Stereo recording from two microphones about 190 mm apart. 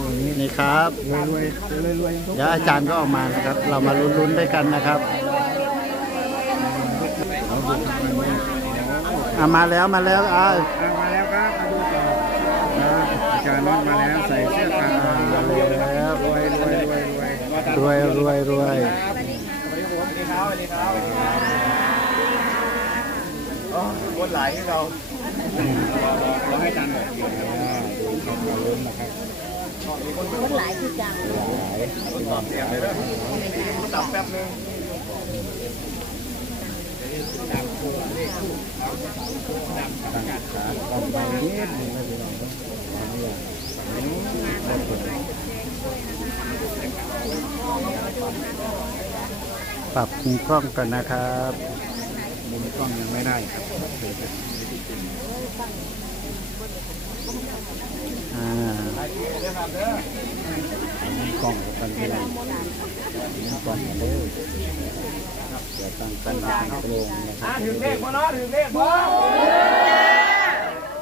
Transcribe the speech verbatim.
นี่ครับเดี๋ยวอาจารย์ก็ออกมานะครับเรามาลุ้นๆด้วยกันนะครับอ่ะมาแล้วมาแล้วอ่ะมาแล้วครับมาดูต่ออาจารย์น็อตมาแล้วใส่เสื้อขาวมาแล้วรวยรวยรวยรวยรวยรวยคนหลายที่เราเราให้อาจารย์หน่อยคนหลายที่จังตอบเสียงเลยนะตับแป๊บนึงปรับมุมกล้องกันนะครับมุมกล้องยังไม่ได้ครับอ่ามุมกล้องกันไม่ได้มุมกล้องกันเลยเดี๋ยวตั้งตั้งตั้งโปร่งนะครับถึงเลขพอเนาะถึงเลขพอ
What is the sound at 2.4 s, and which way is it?
Speech, centre (ahead or behind).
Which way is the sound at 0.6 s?
Centre (ahead or behind).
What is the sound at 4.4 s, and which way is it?
A man's voice, 10° right (ahead or behind).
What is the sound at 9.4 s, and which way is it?
A man's voice, 10° right (ahead or behind).